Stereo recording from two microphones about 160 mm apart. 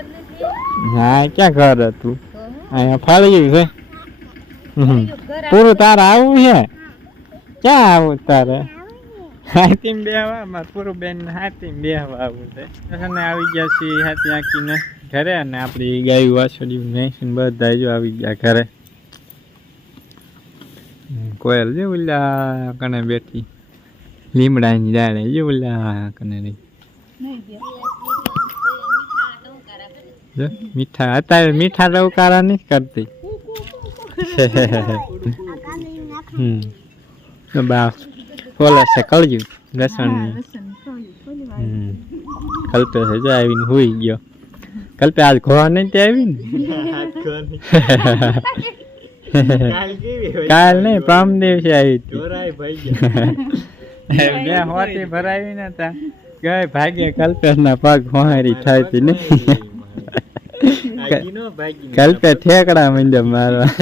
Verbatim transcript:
હા ક્યાં ઘર હતું અહીંયા ફાળી ગયું છે પૂરું તારે આવું છે ક્યાં આવું તારે હાથી બેહવા પૂરું બેન હાથી બેહવા આવું છે આવી ગયા છીએ હાથી આંકીને ઘરે અને આપણી ગાયું વાછળ્યું મેં બધા જો આવી ગયા ઘરે કોયલ જે ઓલા કને બેઠી લીમડાની ડાળે જે ઓલા કને રહી મીઠા અત્યારે મીઠા લવકારા નહીં કરતી હમ બા ફોલે છે કળજ્યું લસણ હમ કલ્પે છે જો આવીને હોઈ ગયો કલ્પે આજ ઘોવા નહીં તે આવી ને કાલ નહીં પામ દિવસે આવી હતી હોટી ભરાવી ને તા ગઈ ભાગ્ય કલ્પેશ ના પગ હોહારી થાય હતી ને કલ્પે ઠેકડા મંડે મારવા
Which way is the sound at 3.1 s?
30° left (ahead or behind).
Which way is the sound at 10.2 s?
5° right (ahead or behind).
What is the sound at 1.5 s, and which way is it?
Speech, 10° left (ahead or behind).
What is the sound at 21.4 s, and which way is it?
Speech, 15° left (ahead or behind).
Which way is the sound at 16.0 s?
50° left (ahead or behind).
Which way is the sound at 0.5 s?
25° left (ahead or behind).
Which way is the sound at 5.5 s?
30° left (ahead or behind).